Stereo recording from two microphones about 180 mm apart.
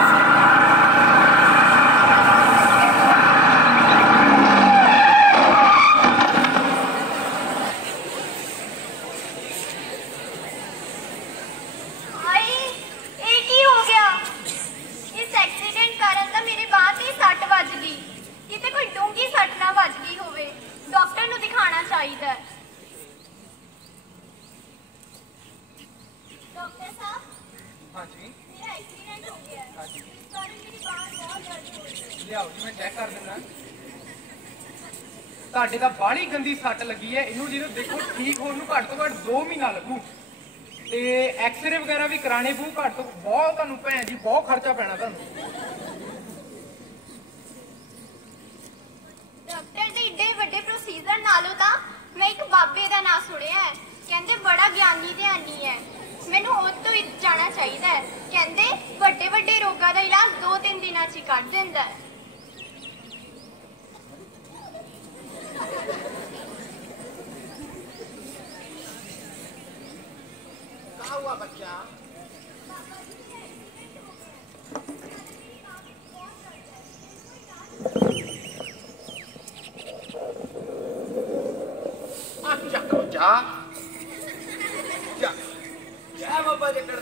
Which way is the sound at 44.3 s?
20° right (ahead or behind).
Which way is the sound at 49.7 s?
20° right (ahead or behind).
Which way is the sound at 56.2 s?
25° right (ahead or behind).